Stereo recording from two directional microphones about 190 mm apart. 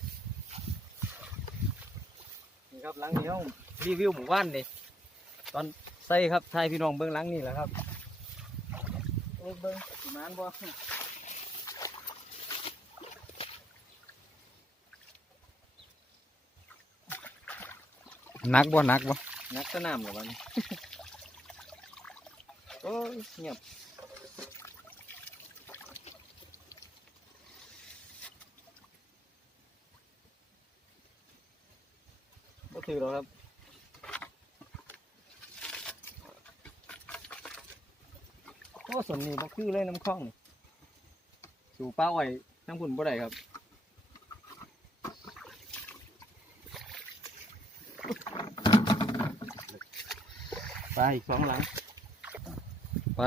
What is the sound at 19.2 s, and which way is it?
Trickle, 5° right (ahead or behind).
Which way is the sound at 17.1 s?
10° left (ahead or behind).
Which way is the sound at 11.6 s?
15° left (ahead or behind).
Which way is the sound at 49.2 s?
15° left (ahead or behind).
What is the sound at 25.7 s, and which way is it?
Boat, 10° left (ahead or behind).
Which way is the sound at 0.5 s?
35° right (ahead or behind).